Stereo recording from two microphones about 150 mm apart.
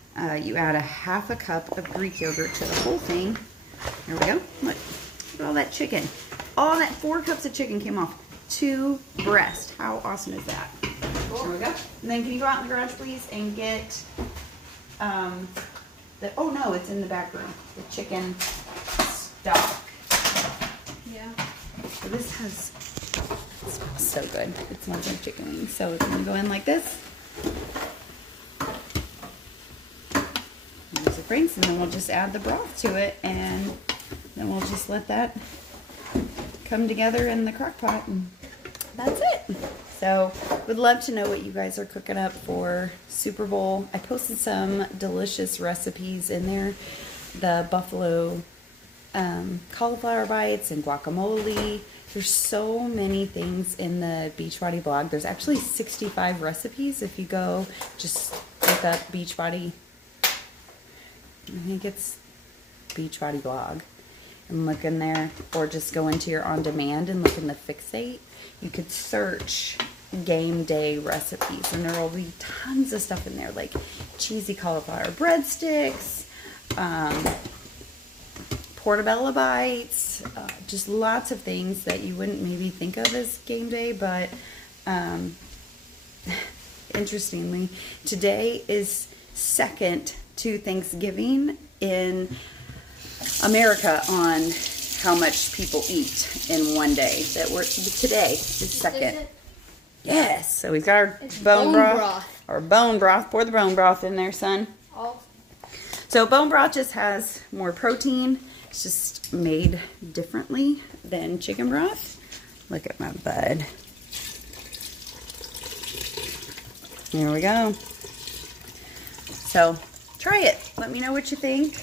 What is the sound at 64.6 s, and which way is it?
Speech, 25° left (ahead or behind).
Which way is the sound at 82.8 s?
25° left (ahead or behind).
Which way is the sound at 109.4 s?
30° left (ahead or behind).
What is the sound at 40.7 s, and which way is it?
Speech, 35° left (ahead or behind).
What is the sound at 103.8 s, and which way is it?
Speech, 10° left (ahead or behind).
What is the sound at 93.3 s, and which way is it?
Speech, 35° left (ahead or behind).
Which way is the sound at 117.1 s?
20° left (ahead or behind).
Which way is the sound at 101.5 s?
25° left (ahead or behind).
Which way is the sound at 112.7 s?
10° left (ahead or behind).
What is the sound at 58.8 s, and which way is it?
Speech, 30° left (ahead or behind).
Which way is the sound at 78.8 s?
25° left (ahead or behind).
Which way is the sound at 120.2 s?
25° left (ahead or behind).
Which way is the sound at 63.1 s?
25° left (ahead or behind).